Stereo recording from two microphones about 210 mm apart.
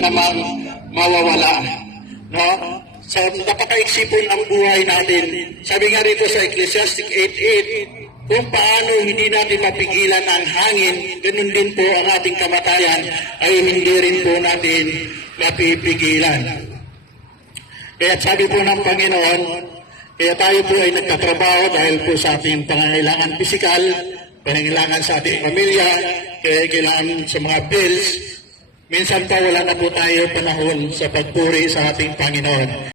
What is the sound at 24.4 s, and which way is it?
A man's voice, 60° left (ahead or behind).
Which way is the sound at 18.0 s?
55° left (ahead or behind).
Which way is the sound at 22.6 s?
55° left (ahead or behind).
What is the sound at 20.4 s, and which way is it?
A man's voice, 55° left (ahead or behind).